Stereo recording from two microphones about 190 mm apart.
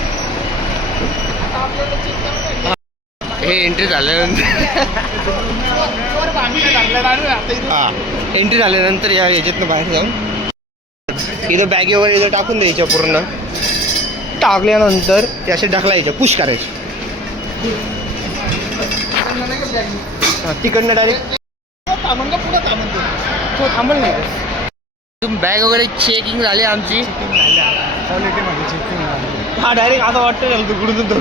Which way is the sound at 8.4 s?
30° right (ahead or behind).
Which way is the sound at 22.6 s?
50° right (ahead or behind).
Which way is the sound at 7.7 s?
40° right (ahead or behind).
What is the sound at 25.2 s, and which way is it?
Speech, 15° right (ahead or behind).